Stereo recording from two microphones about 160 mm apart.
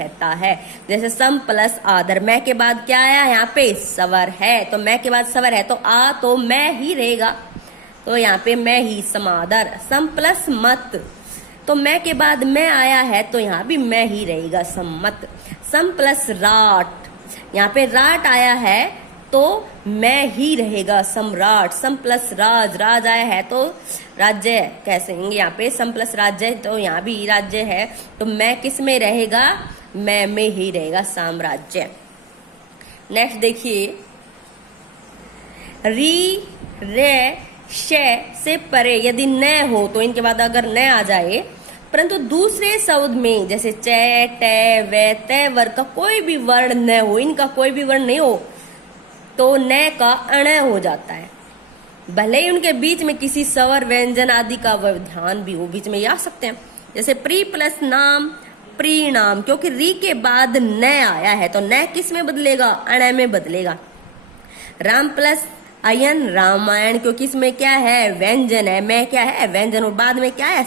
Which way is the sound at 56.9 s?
70° right (ahead or behind).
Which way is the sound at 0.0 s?
50° right (ahead or behind).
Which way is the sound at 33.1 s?
50° right (ahead or behind).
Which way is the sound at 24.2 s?
50° right (ahead or behind).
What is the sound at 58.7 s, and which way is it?
A woman's voice, 70° right (ahead or behind).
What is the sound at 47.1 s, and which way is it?
A woman's voice, 50° right (ahead or behind).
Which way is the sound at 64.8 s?
70° right (ahead or behind).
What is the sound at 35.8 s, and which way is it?
A woman's voice, 55° right (ahead or behind).